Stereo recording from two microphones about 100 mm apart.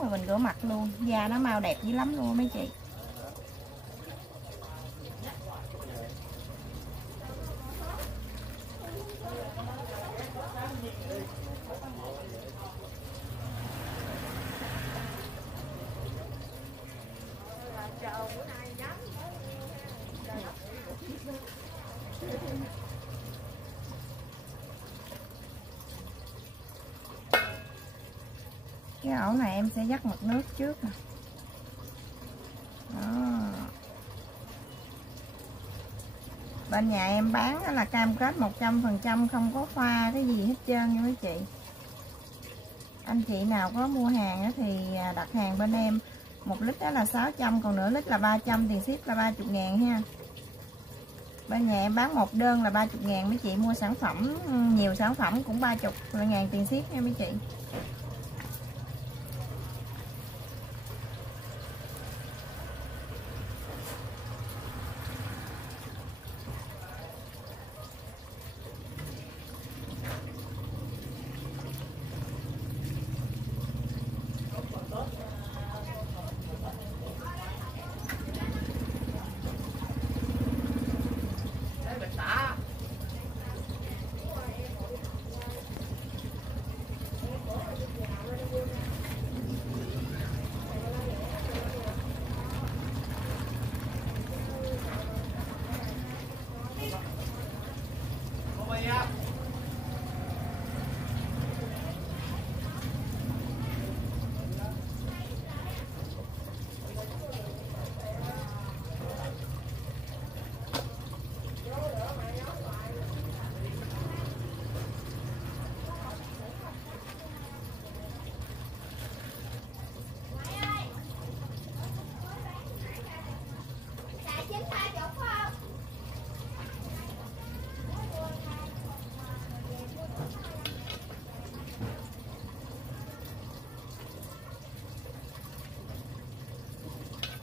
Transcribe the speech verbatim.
mà mình rửa mặt luôn, da nó mau đẹp dữ lắm luôn mấy chị. Cái ổ này em sẽ vắt mực nước trước nè. Đó. Bên nhà em bán là cam kết một trăm phần trăm không có pha cái gì hết trơn nha mấy chị. Anh chị nào có mua hàng thì đặt hàng bên em. Một lít đó là sáu trăm, còn nửa lít là ba trăm, tiền ship là ba mươi ngàn ha. Bên nhà em bán một đơn là ba mươi ngàn mấy chị, mua sản phẩm nhiều sản phẩm cũng ba mươi ngàn tiền ship nha mấy chị.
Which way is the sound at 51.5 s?
30° left (ahead or behind).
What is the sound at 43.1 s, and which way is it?
Speech, 30° left (ahead or behind).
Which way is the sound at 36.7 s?
25° left (ahead or behind).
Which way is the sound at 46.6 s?
35° left (ahead or behind).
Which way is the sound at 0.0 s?
5° right (ahead or behind).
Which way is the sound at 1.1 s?
5° right (ahead or behind).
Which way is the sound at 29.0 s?
10° left (ahead or behind).